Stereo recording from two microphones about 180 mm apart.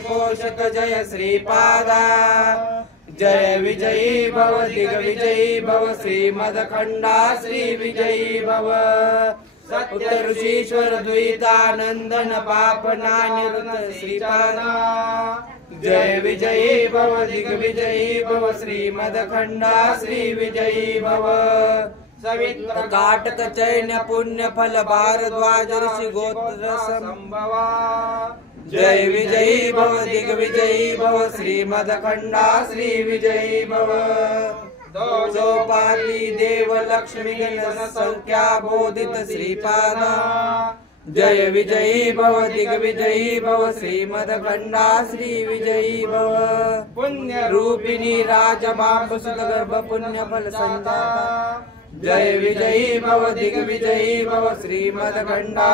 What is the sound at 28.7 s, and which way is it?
Speech, 35° left (ahead or behind).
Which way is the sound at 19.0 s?
40° left (ahead or behind).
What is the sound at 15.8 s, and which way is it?
Chant, 40° left (ahead or behind).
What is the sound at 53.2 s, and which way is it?
Mantra, 30° left (ahead or behind).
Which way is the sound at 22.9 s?
35° left (ahead or behind).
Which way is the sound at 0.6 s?
40° left (ahead or behind).